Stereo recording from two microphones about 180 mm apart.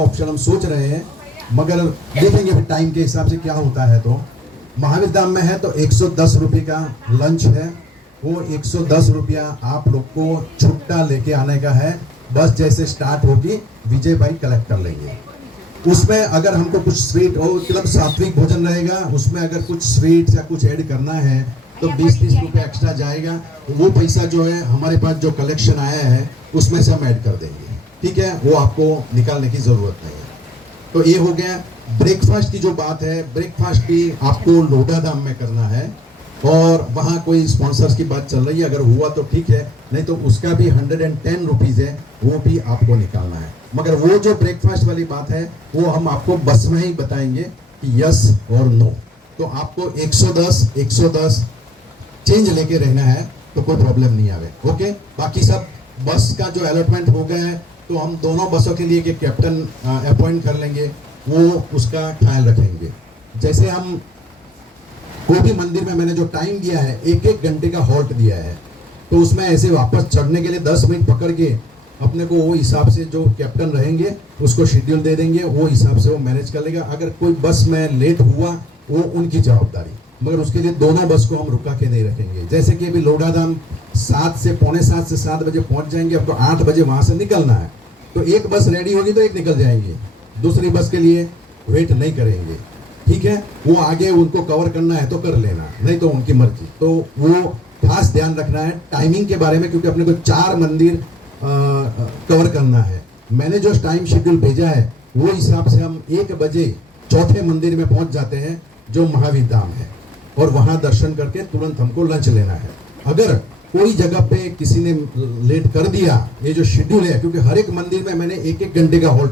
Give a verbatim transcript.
Option हम सोच रहे हैं, मगर देखेंगे फिर टाइम के हिसाब से क्या होता है। तो महावीर धाम में है तो एक सौ दस रुपये का लंच है, वो एक सौ दस रुपया आप लोग को छुट्टा लेके आने का है। बस जैसे स्टार्ट होगी विजय भाई कलेक्ट कर लेंगे। उसमें अगर हमको कुछ स्वीट और मतलब सात्विक भोजन रहेगा, उसमें अगर कुछ स्वीट या कुछ ऐड करना है तो बीस तीस रुपये एक्स्ट्रा जाएगा। तो वो पैसा जो है हमारे पास जो कलेक्शन आया है उसमें से हम ऐड कर देंगे, ठीक है, वो आपको निकालने की ज़रूरत नहीं है। तो ये हो गया। ब्रेकफास्ट की जो बात है, ब्रेकफास्ट भी आपको लोढ़ा धाम में करना है और वहाँ कोई स्पॉन्सर्स की बात चल रही है, अगर हुआ तो ठीक है, नहीं तो उसका भी हंड्रेड एंड टेन रुपीज़ है, वो भी आपको निकालना है। मगर वो जो ब्रेकफास्ट वाली बात है वो हम आपको बस में ही बताएंगे कि यस और नो। तो आपको एक सौ दस एक सौ दस चेंज लेके रहना है तो कोई प्रॉब्लम नहीं आवे, ओके। बाकी सब बस का जो अलॉटमेंट हो गया है तो हम दोनों बसों के लिए एक कैप्टन अपॉइंट कर लेंगे, वो उसका ख्याल रखेंगे। जैसे हम कोई भी मंदिर में मैंने जो टाइम दिया है, एक एक घंटे का हॉल्ट दिया है, तो उसमें ऐसे वापस चढ़ने के लिए दस मिनट पकड़ के अपने को वो हिसाब से जो कैप्टन रहेंगे उसको शेड्यूल दे देंगे, वो हिसाब से वो मैनेज कर लेगा। अगर कोई बस में लेट हुआ वो उनकी जवाबदारी, मगर उसके लिए दोनों बस को हम रुका के नहीं रखेंगे। जैसे कि अभी लोढ़ा धाम सात से पौने सात से सात बजे पहुंच जाएंगे, अब तो आठ बजे वहाँ से निकलना है, तो एक बस रेडी होगी तो एक निकल जाएंगे, दूसरी बस के लिए वेट नहीं करेंगे, ठीक है। वो आगे उनको कवर करना है तो कर लेना, नहीं तो उनकी मर्जी। तो वो खास ध्यान रखना है टाइमिंग के बारे में, क्योंकि अपने को चार मंदिर आ, कवर करना है। मैंने जो टाइम शेड्यूल भेजा है वो हिसाब से हम एक बजे चौथे मंदिर में पहुंच जाते हैं जो महावीर धाम है, और वहां दर्शन करके तुरंत हमको लंच लेना है। अगर कोई जगह पे किसी ने लेट कर दिया, ये जो शेड्यूल है, क्योंकि हर एक मंदिर में मैंने एक एक घंटे का हॉल्ट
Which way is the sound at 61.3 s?
50° right (ahead or behind).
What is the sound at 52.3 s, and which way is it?
Speech, 55° right (ahead or behind).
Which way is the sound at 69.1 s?
50° right (ahead or behind).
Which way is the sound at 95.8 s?
55° right (ahead or behind).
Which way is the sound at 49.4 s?
60° right (ahead or behind).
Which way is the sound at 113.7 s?
50° right (ahead or behind).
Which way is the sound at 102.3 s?
50° right (ahead or behind).